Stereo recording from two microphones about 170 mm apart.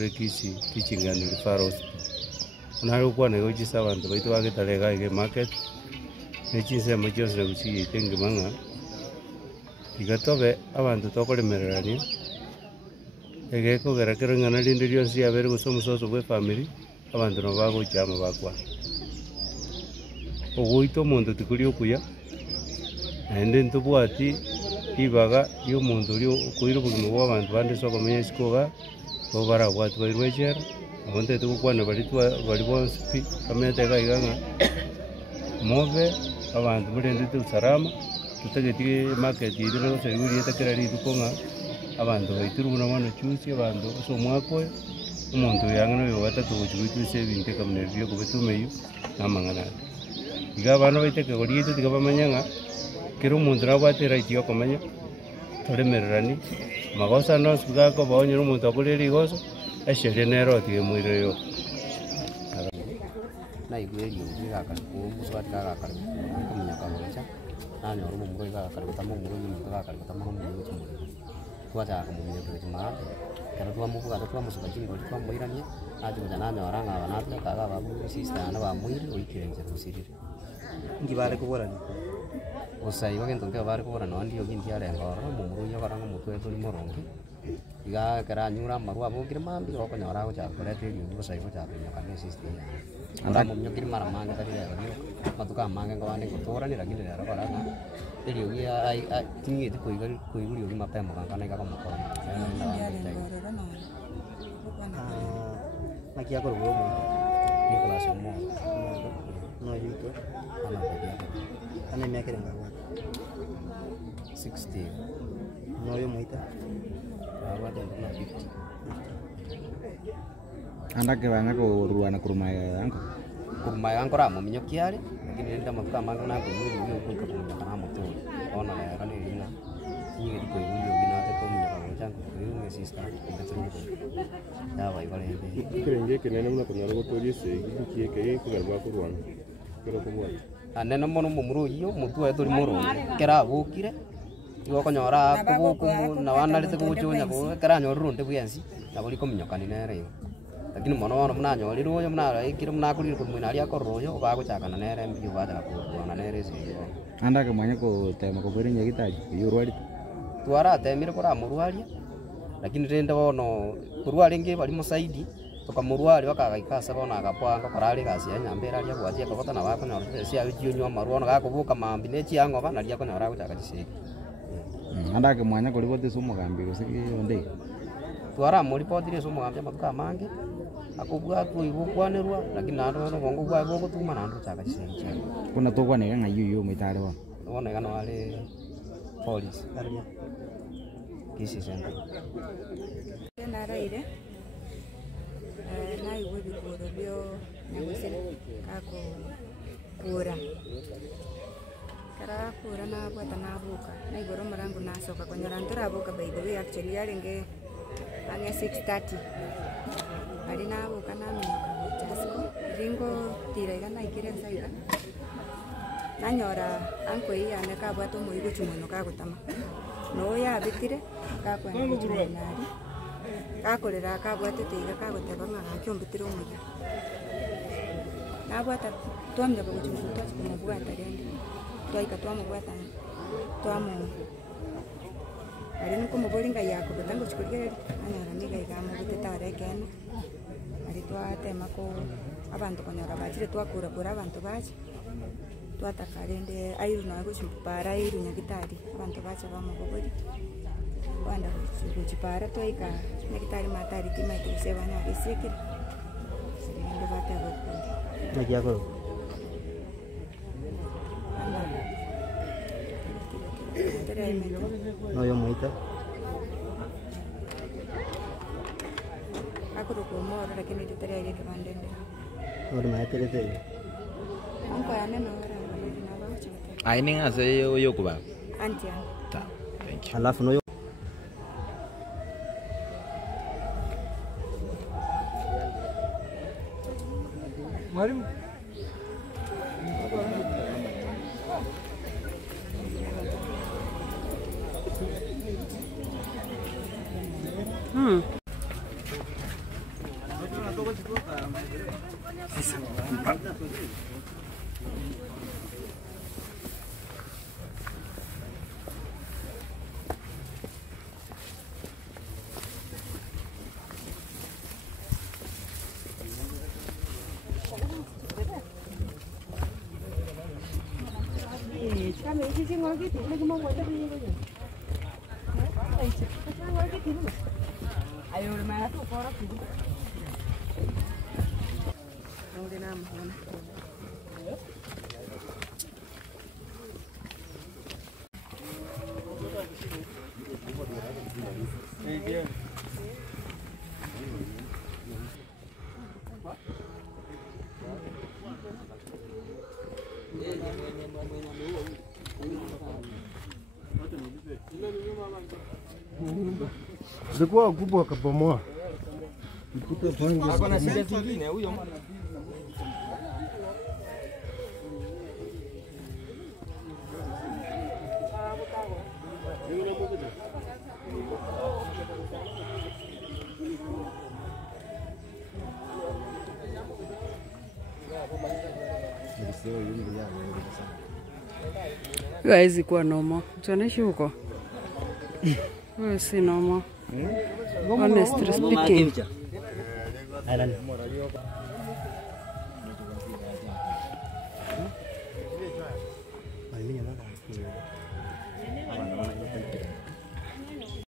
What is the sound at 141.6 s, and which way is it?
Speech, centre (ahead or behind).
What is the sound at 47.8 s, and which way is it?
Speech, 5° left (ahead or behind).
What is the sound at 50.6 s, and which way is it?
Speech, 5° left (ahead or behind).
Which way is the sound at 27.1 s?
10° left (ahead or behind).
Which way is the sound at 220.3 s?
10° left (ahead or behind).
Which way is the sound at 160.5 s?
5° right (ahead or behind).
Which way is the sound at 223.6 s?
15° left (ahead or behind).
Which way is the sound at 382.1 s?
5° right (ahead or behind).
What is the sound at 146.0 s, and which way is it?
Speech, centre (ahead or behind).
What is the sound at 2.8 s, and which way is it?
Speech, 15° left (ahead or behind).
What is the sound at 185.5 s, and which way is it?
Speech, 55° right (ahead or behind).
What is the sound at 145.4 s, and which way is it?
Speech, 40° left (ahead or behind).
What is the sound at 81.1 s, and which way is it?
A man's voice, 20° right (ahead or behind).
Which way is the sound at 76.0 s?
Centre (ahead or behind).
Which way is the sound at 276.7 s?
45° left (ahead or behind).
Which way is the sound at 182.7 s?
Centre (ahead or behind).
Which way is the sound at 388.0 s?
20° right (ahead or behind).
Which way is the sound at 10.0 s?
5° left (ahead or behind).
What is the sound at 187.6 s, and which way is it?
A man's voice, 5° right (ahead or behind).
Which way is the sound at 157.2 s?
60° right (ahead or behind).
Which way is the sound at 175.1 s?
60° right (ahead or behind).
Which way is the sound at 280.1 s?
20° right (ahead or behind).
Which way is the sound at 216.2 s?
15° left (ahead or behind).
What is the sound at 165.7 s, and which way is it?
A man's voice, centre (ahead or behind).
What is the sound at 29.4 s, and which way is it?
Speech, 10° left (ahead or behind).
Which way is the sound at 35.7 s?
5° left (ahead or behind).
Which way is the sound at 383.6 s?
5° left (ahead or behind).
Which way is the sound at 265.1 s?
20° right (ahead or behind).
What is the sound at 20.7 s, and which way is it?
Speech, 10° left (ahead or behind).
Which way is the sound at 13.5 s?
10° left (ahead or behind).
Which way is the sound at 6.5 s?
15° left (ahead or behind).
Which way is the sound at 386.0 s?
5° right (ahead or behind).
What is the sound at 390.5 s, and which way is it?
A man's voice, 50° right (ahead or behind).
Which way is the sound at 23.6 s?
15° left (ahead or behind).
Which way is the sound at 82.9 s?
Centre (ahead or behind).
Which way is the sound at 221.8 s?
60° left (ahead or behind).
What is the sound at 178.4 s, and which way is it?
A man's voice, centre (ahead or behind).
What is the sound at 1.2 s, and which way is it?
Speech, 5° left (ahead or behind).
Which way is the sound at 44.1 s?
15° left (ahead or behind).